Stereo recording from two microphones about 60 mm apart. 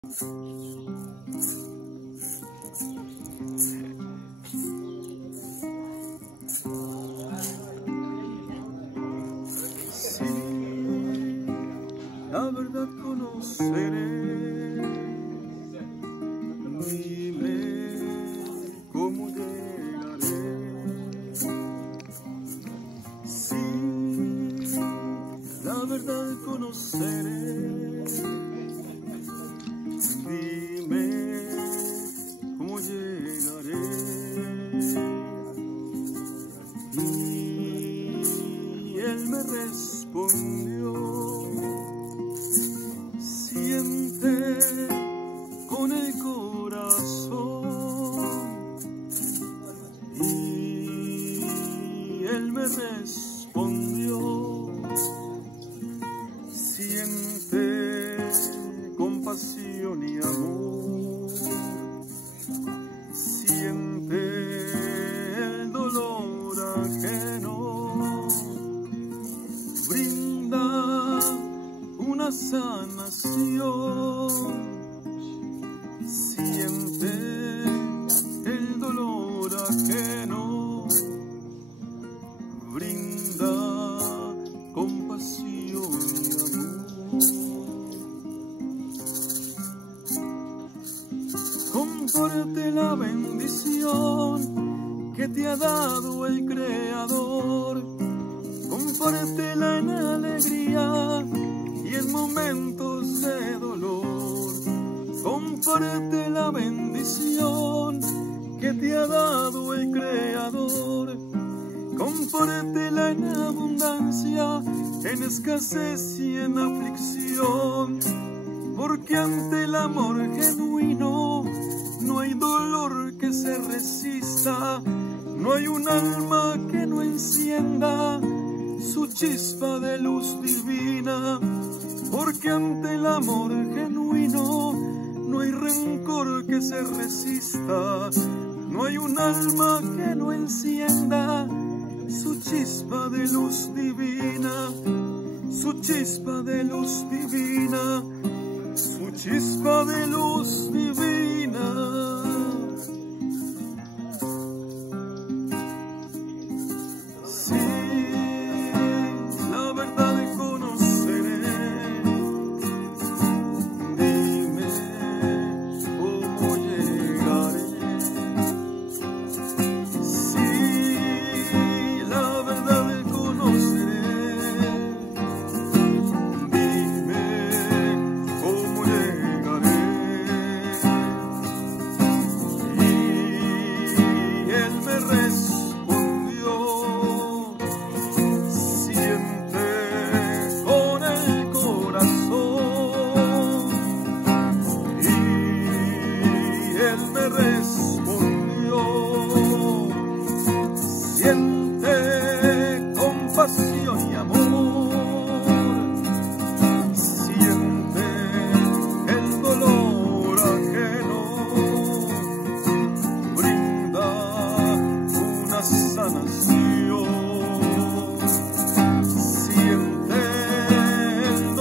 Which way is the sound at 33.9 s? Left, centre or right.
Left.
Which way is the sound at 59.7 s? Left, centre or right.
Left.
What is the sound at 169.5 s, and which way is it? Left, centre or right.
Music, left.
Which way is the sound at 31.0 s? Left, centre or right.
Left.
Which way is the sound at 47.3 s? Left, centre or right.
Left.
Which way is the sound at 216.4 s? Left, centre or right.
Left.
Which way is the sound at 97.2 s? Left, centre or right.
Left.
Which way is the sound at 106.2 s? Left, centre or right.
Left.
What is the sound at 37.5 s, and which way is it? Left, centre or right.
Music, left.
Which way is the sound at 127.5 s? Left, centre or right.
Centre.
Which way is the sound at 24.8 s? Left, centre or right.
Left.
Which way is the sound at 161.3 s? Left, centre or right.
Left.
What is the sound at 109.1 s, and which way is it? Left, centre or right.
Music, left.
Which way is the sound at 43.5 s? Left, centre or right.
Left.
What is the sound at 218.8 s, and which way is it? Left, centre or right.
Music, left.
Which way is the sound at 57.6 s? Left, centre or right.
Left.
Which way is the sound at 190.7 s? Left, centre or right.
Left.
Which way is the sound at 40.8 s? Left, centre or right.
Left.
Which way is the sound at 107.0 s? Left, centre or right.
Right.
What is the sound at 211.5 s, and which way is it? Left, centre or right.
Music, left.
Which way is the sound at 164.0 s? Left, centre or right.
Left.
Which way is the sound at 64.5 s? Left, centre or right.
Centre.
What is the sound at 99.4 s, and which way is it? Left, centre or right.
Music, left.